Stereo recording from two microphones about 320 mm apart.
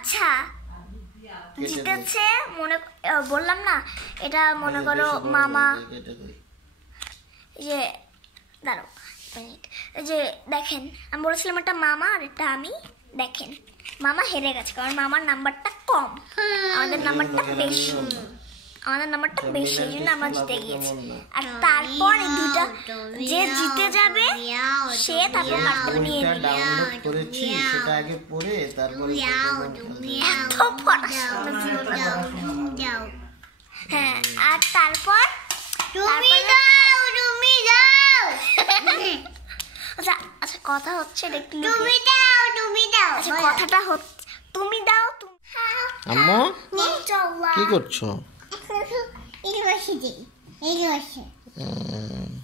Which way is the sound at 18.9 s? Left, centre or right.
Centre.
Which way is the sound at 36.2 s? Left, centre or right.
Centre.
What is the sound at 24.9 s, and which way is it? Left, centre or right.
A woman's voice, centre.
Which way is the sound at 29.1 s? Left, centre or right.
Centre.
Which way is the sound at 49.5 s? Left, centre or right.
Right.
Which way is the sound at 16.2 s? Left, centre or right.
Centre.